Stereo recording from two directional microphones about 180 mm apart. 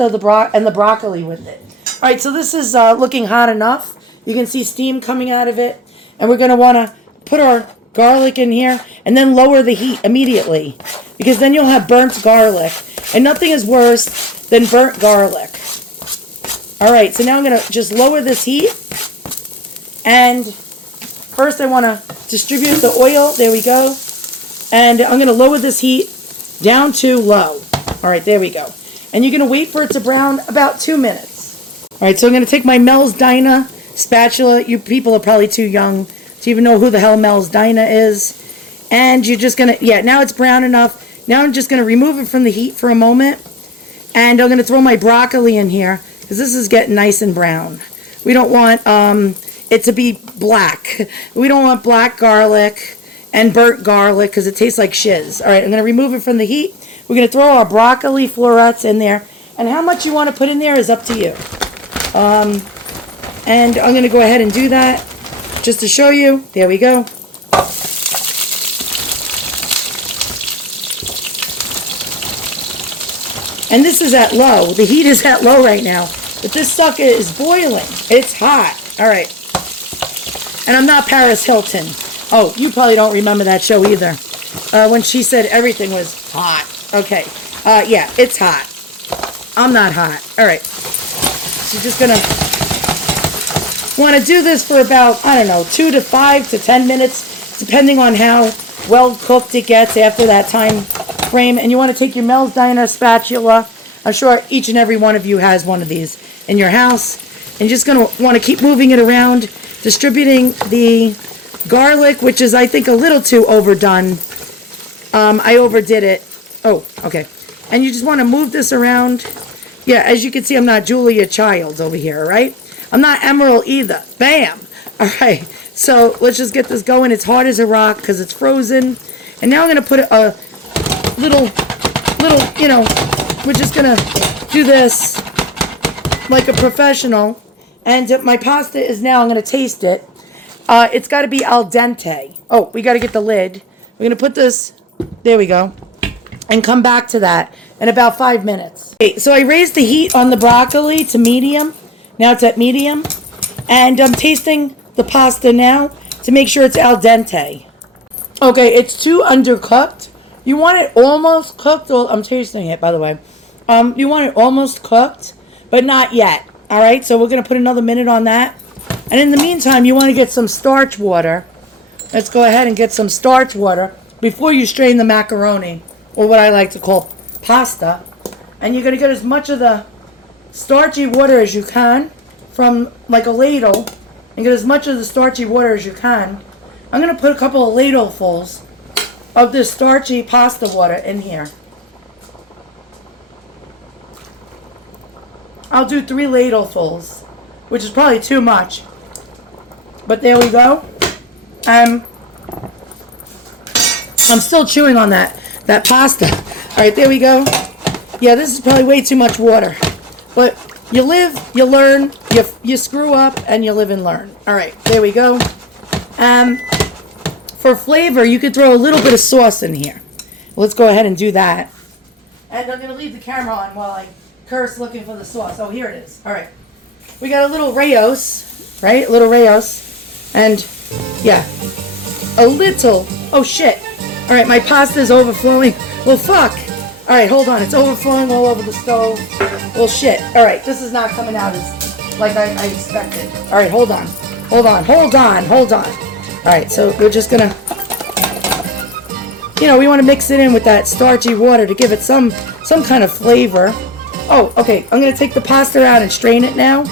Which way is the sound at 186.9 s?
90° left.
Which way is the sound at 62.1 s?
45° left (ahead or behind).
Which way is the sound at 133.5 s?
70° left (ahead or behind).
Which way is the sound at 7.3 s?
50° left (ahead or behind).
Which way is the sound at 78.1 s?
50° left (ahead or behind).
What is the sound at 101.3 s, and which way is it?
Speech, 45° left (ahead or behind).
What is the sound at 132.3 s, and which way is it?
Chopping, 65° left (ahead or behind).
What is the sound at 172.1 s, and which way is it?
Speech, 45° right (ahead or behind).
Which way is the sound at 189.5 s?
90° left.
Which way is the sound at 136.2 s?
80° left.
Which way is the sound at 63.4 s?
50° left (ahead or behind).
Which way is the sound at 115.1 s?
55° left (ahead or behind).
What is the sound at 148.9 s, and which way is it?
A woman's voice, 45° left (ahead or behind).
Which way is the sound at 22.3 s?
45° left (ahead or behind).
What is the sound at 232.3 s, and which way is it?
Speech, 65° left (ahead or behind).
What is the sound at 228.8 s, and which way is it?
Speech, 70° left (ahead or behind).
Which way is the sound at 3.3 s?
15° left (ahead or behind).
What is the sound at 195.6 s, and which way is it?
Speech, 85° left.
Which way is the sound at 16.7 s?
45° left (ahead or behind).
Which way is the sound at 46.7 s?
60° left (ahead or behind).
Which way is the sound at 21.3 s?
10° left (ahead or behind).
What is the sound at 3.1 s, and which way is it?
Speech, centre (ahead or behind).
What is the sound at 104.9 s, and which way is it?
Speech, 65° left (ahead or behind).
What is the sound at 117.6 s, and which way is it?
Speech, 65° left (ahead or behind).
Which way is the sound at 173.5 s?
25° left (ahead or behind).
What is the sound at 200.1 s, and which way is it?
Speech, 90° left.